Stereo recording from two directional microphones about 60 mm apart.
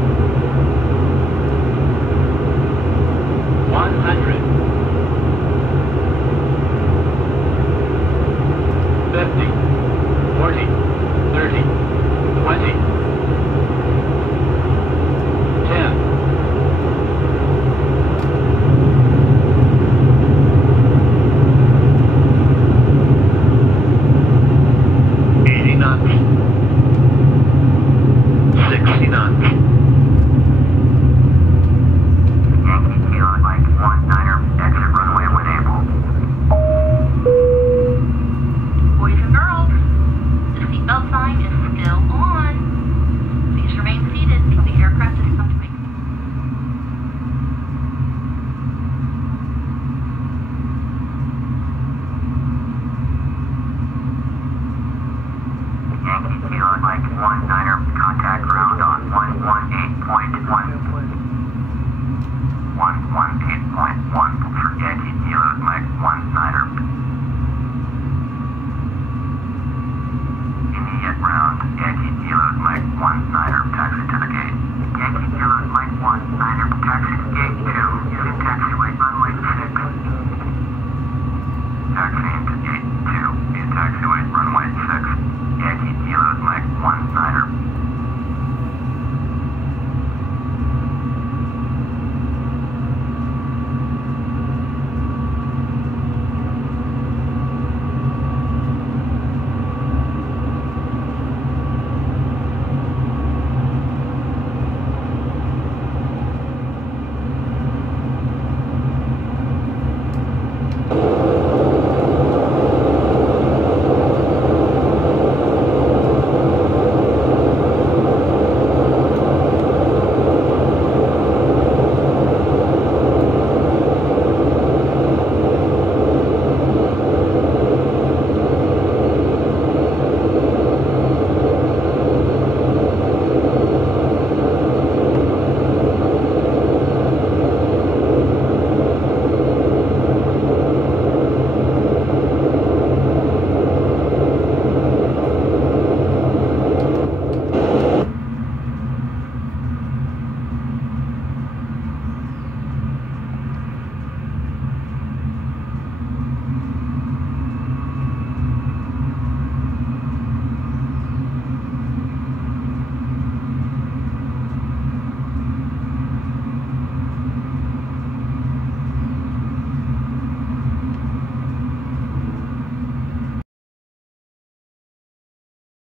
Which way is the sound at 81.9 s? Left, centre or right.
Right.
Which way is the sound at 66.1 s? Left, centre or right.
Right.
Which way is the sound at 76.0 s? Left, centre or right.
Right.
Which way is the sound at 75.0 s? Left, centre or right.
Right.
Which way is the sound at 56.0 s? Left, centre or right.
Right.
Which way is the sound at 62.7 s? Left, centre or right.
Right.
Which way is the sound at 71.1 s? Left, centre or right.
Right.